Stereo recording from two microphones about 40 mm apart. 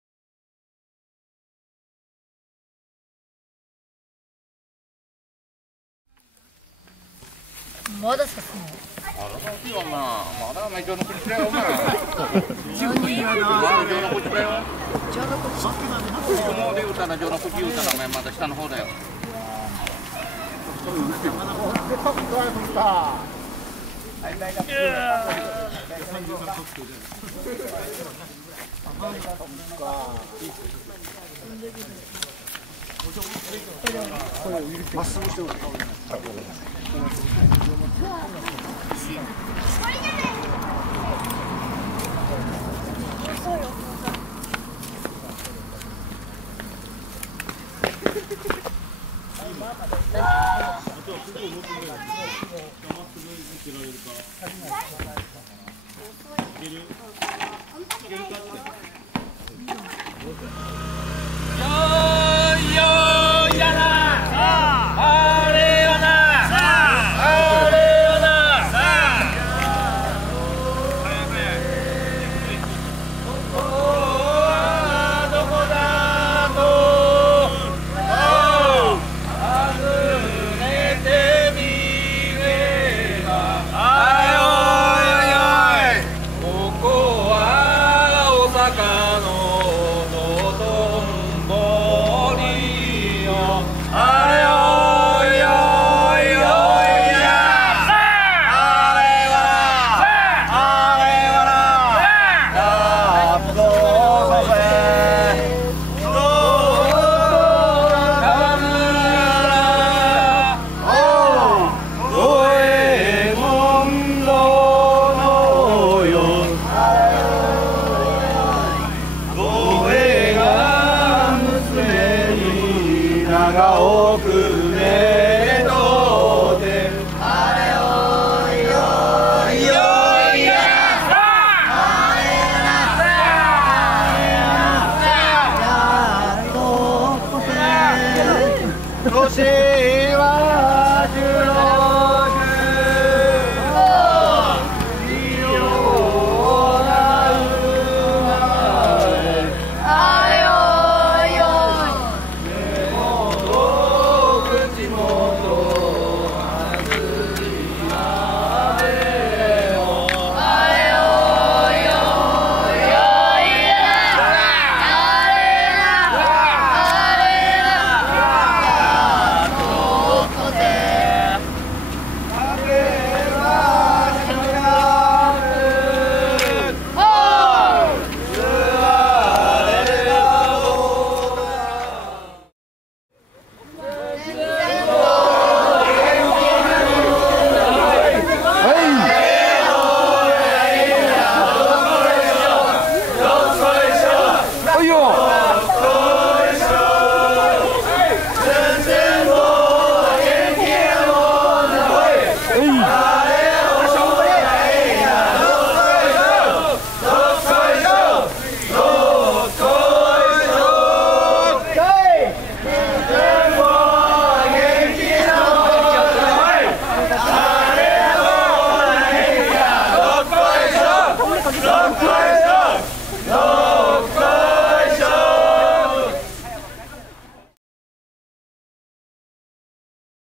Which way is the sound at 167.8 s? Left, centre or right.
Centre.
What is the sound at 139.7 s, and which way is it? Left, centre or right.
Music, centre.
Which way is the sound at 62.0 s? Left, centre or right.
Centre.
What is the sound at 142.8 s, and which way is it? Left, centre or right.
Vehicle, left.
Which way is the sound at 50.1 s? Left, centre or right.
Centre.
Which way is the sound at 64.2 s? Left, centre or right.
Left.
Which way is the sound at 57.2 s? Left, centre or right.
Right.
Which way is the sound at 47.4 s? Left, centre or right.
Right.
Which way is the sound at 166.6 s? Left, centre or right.
Centre.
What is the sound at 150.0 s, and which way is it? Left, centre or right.
Chant, left.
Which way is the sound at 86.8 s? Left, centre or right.
Right.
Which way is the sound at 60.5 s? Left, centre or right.
Centre.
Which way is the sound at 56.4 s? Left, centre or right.
Right.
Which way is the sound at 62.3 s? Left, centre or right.
Centre.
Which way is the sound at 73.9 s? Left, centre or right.
Centre.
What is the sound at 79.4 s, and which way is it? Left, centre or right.
Vehicle, centre.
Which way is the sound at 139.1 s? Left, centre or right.
Left.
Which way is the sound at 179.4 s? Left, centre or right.
Left.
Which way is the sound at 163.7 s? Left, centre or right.
Centre.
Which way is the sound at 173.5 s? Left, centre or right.
Left.